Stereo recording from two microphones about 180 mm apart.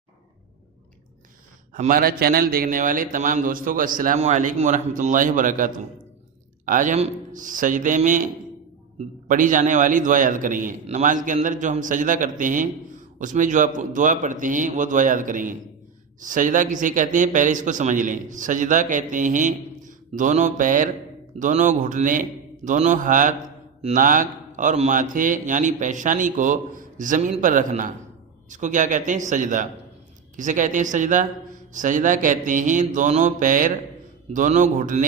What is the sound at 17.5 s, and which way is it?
A man's voice, 45° right (ahead or behind).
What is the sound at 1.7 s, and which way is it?
A man's voice, 50° right (ahead or behind).